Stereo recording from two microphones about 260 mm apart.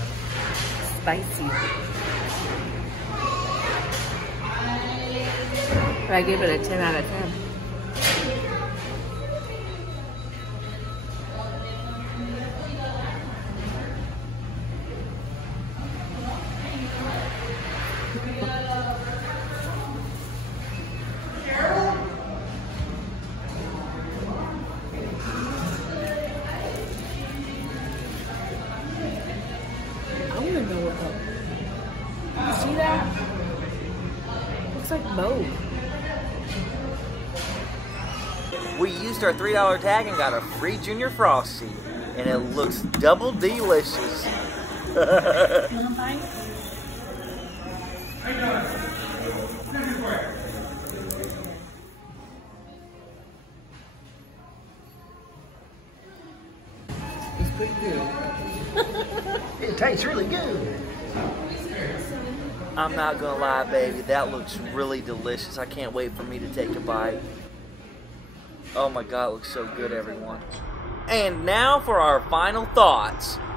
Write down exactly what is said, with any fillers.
Spicy. I give it a ten out of ten. See that? Looks like both. We used our three dollar tag and got a free Junior Frosty. And it looks double delicious. It's pretty good. It tastes really good. I'm not gonna lie, baby, that looks really delicious. I can't wait for me to take a bite. Oh my God, it looks so good, everyone. And now for our final thoughts.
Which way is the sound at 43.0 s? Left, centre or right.
Centre.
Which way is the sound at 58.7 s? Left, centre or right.
Centre.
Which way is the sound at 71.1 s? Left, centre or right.
Centre.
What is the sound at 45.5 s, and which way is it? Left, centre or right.
Speech, centre.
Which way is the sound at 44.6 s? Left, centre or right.
Left.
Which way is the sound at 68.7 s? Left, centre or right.
Centre.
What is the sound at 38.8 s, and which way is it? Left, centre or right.
Speech, centre.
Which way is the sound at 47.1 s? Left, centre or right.
Left.